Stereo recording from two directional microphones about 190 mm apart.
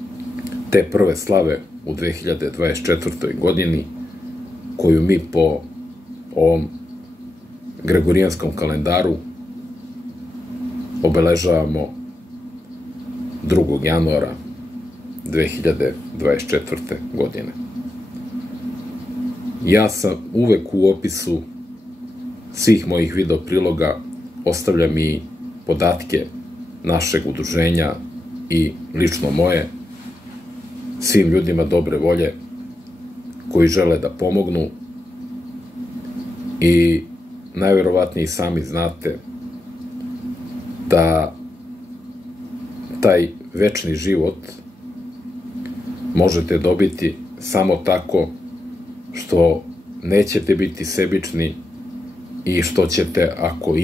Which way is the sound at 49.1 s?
15° right (ahead or behind).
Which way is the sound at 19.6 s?
15° right (ahead or behind).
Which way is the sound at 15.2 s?
10° right (ahead or behind).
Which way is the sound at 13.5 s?
15° right (ahead or behind).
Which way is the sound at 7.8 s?
15° right (ahead or behind).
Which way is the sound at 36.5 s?
15° right (ahead or behind).